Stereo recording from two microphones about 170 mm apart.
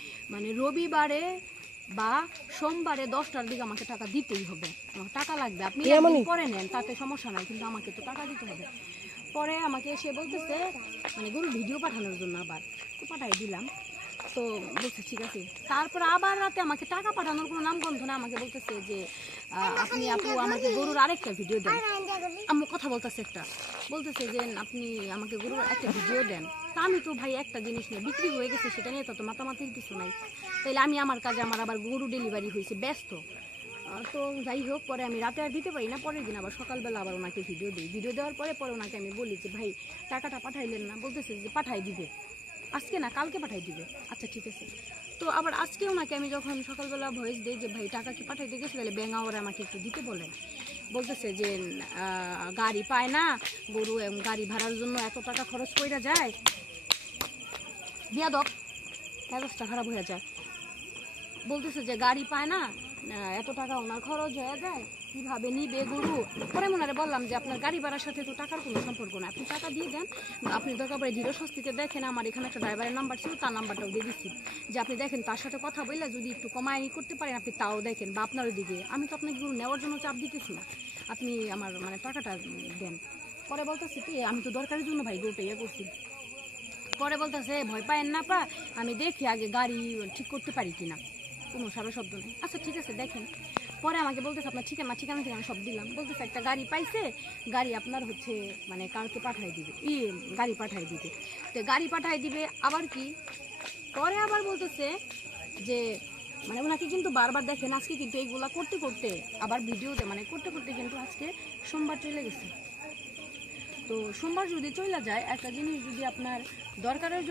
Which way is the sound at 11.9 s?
25° left (ahead or behind).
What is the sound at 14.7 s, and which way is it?
Speech, 10° right (ahead or behind).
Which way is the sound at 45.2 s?
Centre (ahead or behind).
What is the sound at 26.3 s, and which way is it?
Speech, centre (ahead or behind).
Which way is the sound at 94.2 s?
15° left (ahead or behind).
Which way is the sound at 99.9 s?
5° left (ahead or behind).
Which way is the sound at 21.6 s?
15° right (ahead or behind).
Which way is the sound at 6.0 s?
15° right (ahead or behind).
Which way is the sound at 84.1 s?
20° left (ahead or behind).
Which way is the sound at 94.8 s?
5° left (ahead or behind).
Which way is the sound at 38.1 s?
5° right (ahead or behind).